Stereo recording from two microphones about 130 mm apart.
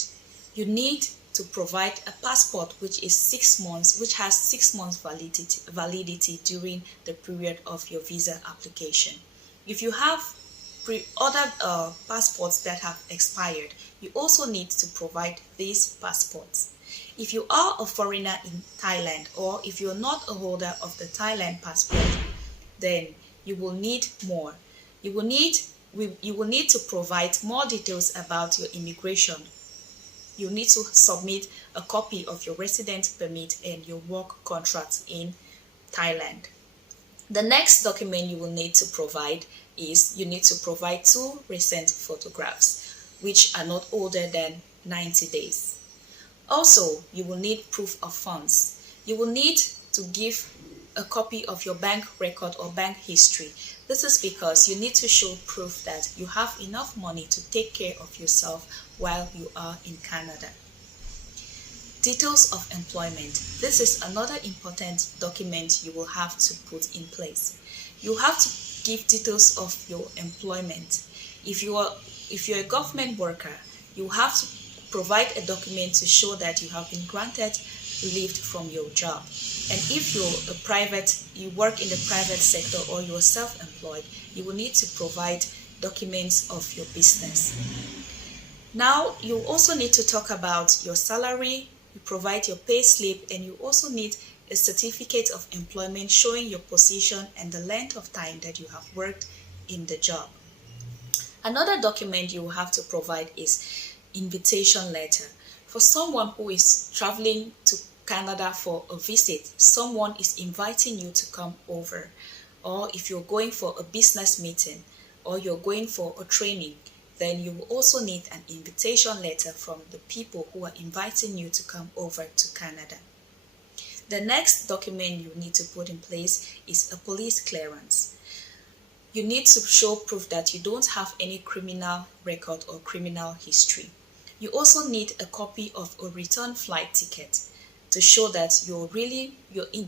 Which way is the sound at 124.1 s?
15° right (ahead or behind).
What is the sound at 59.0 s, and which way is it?
Speech, 15° right (ahead or behind).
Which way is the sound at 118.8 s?
15° right (ahead or behind).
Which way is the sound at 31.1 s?
15° right (ahead or behind).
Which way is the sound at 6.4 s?
15° right (ahead or behind).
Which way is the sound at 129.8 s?
15° right (ahead or behind).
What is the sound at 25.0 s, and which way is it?
Speech, 20° right (ahead or behind).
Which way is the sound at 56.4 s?
15° right (ahead or behind).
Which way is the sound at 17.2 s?
15° right (ahead or behind).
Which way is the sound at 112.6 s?
20° right (ahead or behind).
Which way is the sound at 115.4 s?
20° right (ahead or behind).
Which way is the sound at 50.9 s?
15° right (ahead or behind).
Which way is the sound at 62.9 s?
15° right (ahead or behind).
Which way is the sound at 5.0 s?
15° right (ahead or behind).